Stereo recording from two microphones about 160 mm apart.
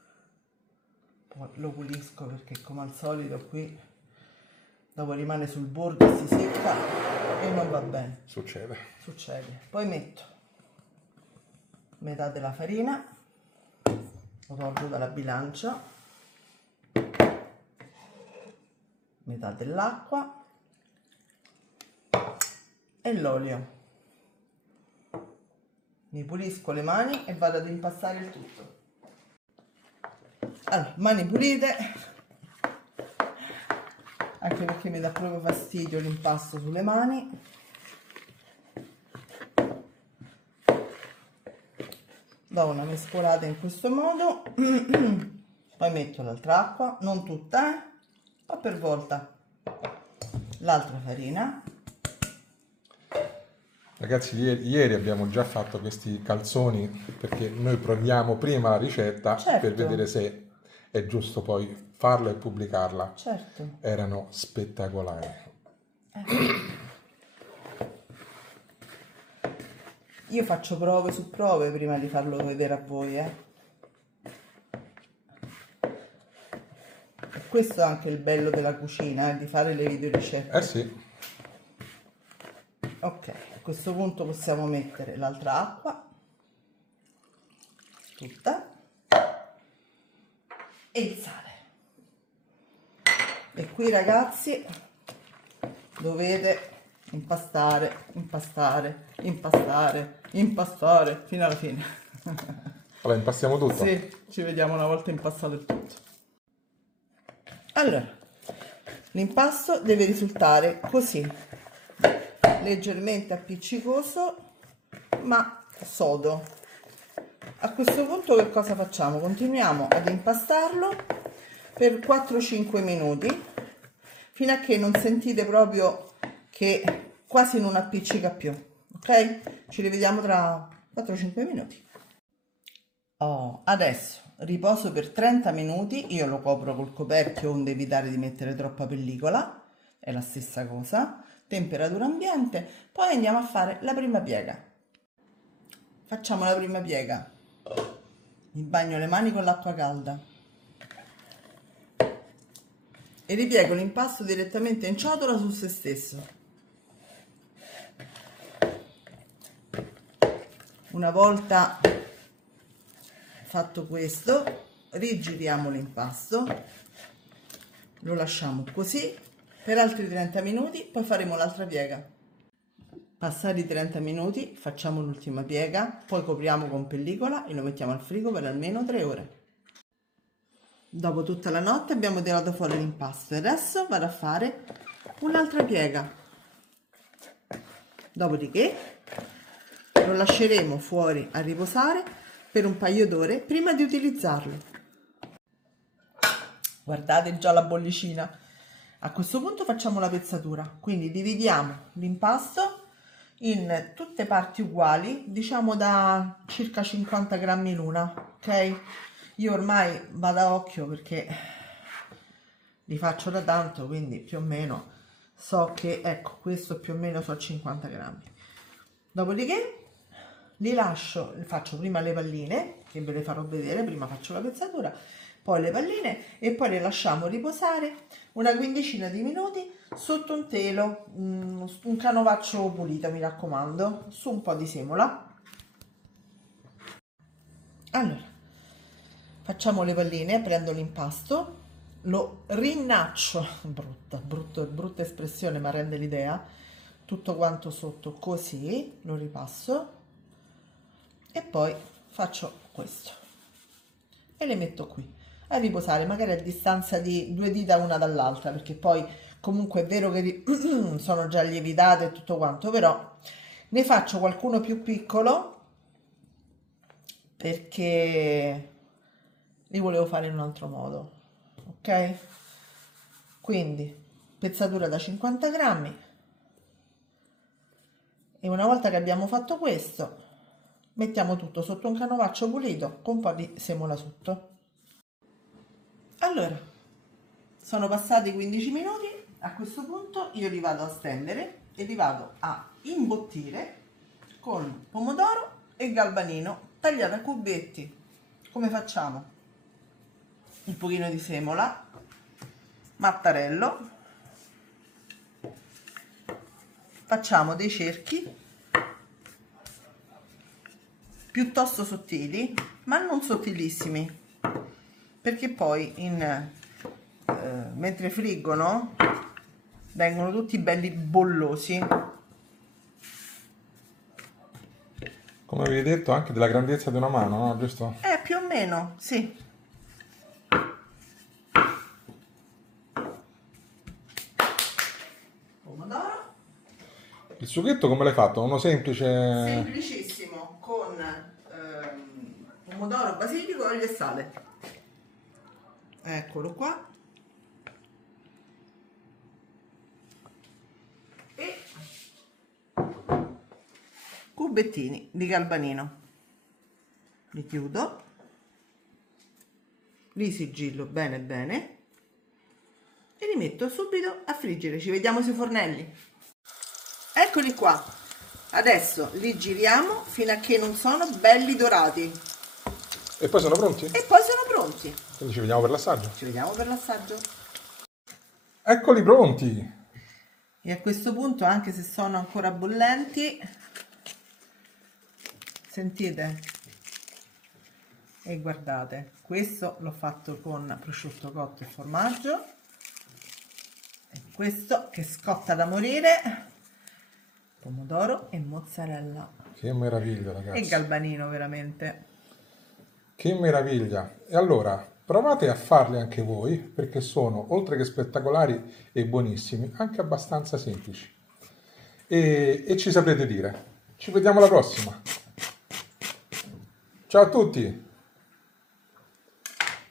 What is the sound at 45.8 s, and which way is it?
Speech, 45° right (ahead or behind).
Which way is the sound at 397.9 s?
50° right (ahead or behind).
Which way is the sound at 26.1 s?
40° right (ahead or behind).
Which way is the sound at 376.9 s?
60° right (ahead or behind).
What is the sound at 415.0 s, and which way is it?
Rub, centre (ahead or behind).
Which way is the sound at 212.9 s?
50° right (ahead or behind).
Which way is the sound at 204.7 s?
35° right (ahead or behind).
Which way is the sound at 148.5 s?
50° right (ahead or behind).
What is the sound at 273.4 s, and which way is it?
A man's voice, 35° right (ahead or behind).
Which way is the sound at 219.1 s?
40° right (ahead or behind).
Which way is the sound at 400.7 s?
80° right.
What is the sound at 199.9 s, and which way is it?
Speech, 40° right (ahead or behind).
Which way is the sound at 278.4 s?
35° right (ahead or behind).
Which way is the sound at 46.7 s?
45° right (ahead or behind).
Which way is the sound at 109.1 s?
45° right (ahead or behind).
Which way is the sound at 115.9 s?
60° right (ahead or behind).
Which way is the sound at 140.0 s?
45° right (ahead or behind).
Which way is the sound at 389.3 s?
45° right (ahead or behind).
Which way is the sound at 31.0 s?
50° right (ahead or behind).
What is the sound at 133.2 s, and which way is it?
Speech, 45° right (ahead or behind).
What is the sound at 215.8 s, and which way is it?
A woman's voice, 50° right (ahead or behind).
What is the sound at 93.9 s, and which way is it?
Speech, 50° right (ahead or behind).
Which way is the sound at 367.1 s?
60° right (ahead or behind).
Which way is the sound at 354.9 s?
30° right (ahead or behind).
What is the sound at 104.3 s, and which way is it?
Speech, 55° right (ahead or behind).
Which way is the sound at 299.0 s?
20° right (ahead or behind).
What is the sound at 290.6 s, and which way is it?
Speech, 35° right (ahead or behind).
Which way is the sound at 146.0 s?
50° right (ahead or behind).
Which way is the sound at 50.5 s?
45° right (ahead or behind).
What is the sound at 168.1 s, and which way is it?
Speech, 65° right (ahead or behind).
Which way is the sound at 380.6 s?
45° right (ahead or behind).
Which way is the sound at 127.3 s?
50° right (ahead or behind).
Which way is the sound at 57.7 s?
20° left (ahead or behind).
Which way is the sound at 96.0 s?
50° right (ahead or behind).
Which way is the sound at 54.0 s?
15° left (ahead or behind).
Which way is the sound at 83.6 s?
50° right (ahead or behind).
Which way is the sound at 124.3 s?
55° right (ahead or behind).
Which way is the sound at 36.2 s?
55° right (ahead or behind).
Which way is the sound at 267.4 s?
40° right (ahead or behind).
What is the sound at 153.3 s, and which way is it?
Speech, 65° right (ahead or behind).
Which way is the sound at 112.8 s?
45° right (ahead or behind).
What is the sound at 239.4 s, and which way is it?
Speech, 35° right (ahead or behind).